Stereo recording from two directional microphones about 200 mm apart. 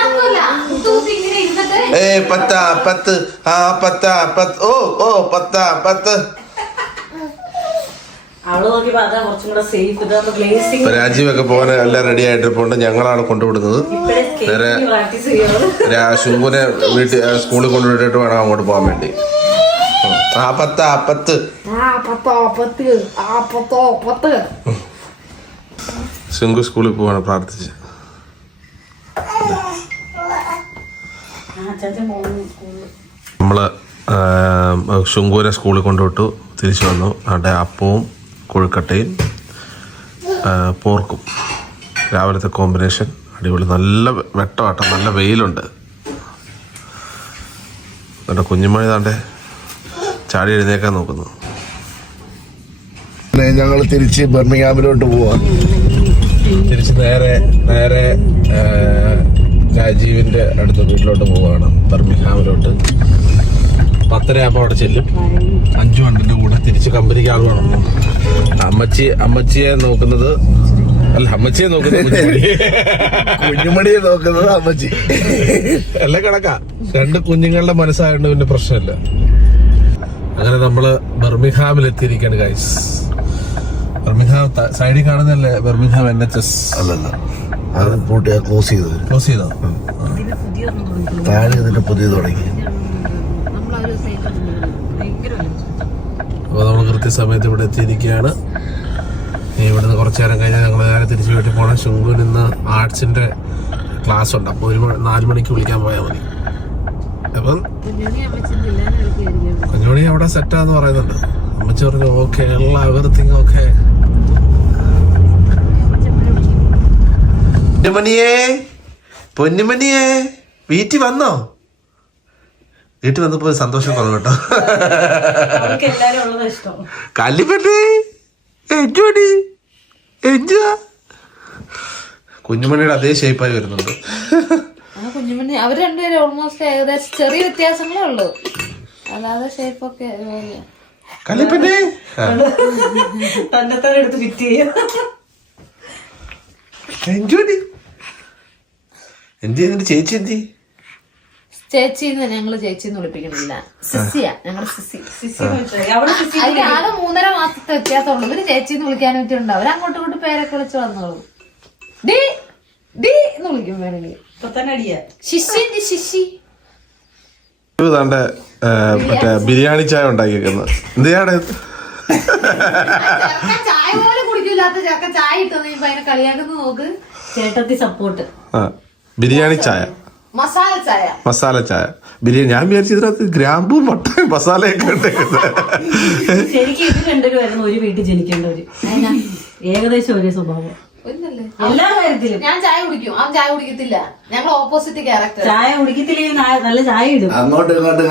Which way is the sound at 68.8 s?
55° right (ahead or behind).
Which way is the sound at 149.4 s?
5° left (ahead or behind).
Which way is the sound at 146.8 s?
5° left (ahead or behind).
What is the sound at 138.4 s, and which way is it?
Clink, centre (ahead or behind).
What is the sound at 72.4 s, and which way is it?
A man's voice, 35° right (ahead or behind).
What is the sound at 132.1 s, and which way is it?
A man's voice, 5° left (ahead or behind).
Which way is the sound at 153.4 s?
5° left (ahead or behind).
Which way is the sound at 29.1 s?
Centre (ahead or behind).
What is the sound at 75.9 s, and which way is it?
A man's voice, 30° right (ahead or behind).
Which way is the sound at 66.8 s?
30° right (ahead or behind).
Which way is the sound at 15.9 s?
5° left (ahead or behind).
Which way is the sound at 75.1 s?
5° left (ahead or behind).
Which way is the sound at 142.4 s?
55° left (ahead or behind).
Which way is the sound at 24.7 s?
Centre (ahead or behind).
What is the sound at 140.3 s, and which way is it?
Speech, 5° left (ahead or behind).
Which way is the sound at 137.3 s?
Centre (ahead or behind).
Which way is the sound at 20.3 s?
Centre (ahead or behind).